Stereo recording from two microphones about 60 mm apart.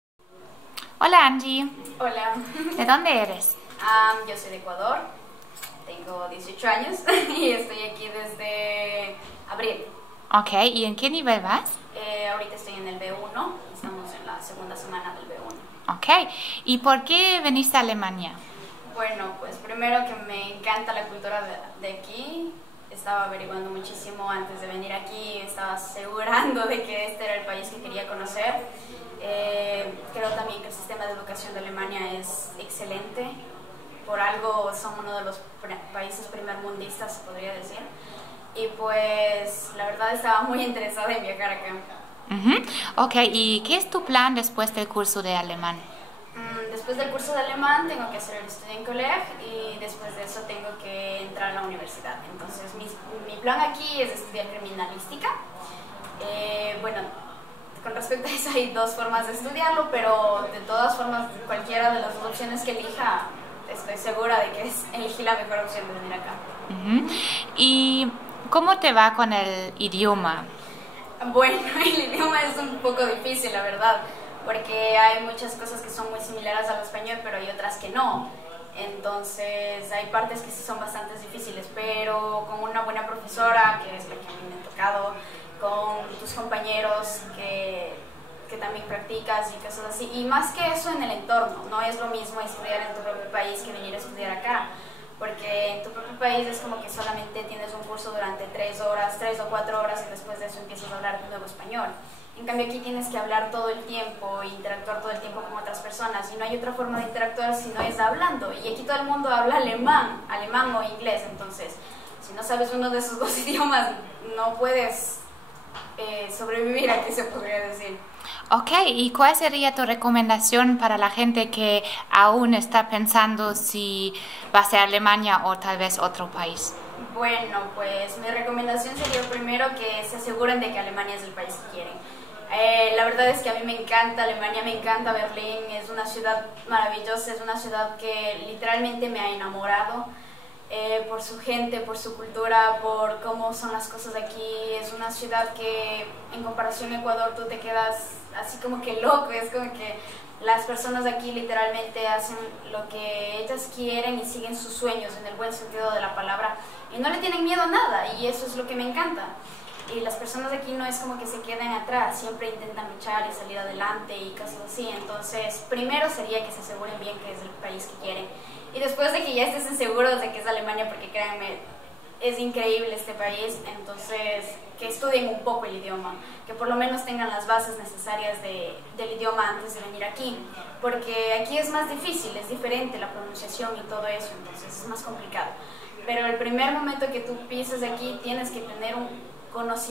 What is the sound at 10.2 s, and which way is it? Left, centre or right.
A woman's voice, centre.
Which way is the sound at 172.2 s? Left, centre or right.
Centre.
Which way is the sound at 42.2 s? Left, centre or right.
Centre.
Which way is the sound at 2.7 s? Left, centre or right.
Right.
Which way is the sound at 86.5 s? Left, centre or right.
Centre.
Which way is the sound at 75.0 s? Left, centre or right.
Centre.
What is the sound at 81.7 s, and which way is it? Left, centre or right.
A woman's voice, centre.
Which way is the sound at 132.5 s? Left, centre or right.
Centre.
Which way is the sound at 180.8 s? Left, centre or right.
Centre.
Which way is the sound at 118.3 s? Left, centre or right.
Centre.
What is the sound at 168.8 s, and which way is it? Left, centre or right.
A woman's voice, centre.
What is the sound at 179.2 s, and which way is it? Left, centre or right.
A woman's voice, centre.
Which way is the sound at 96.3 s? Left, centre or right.
Centre.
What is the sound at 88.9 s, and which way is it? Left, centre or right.
A woman's voice, centre.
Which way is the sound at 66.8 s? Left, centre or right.
Centre.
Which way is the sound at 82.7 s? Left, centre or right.
Centre.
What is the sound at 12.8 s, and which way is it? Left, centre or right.
A woman's voice, centre.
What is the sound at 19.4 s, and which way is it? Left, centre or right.
A man's voice, centre.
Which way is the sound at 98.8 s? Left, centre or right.
Centre.